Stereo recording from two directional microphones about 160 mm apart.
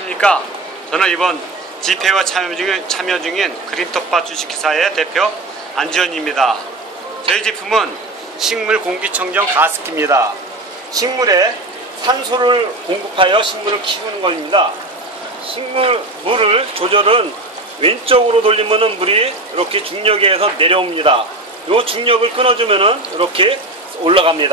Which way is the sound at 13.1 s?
30° right (ahead or behind).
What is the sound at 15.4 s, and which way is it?
A man's voice, 35° right (ahead or behind).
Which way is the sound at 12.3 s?
30° right (ahead or behind).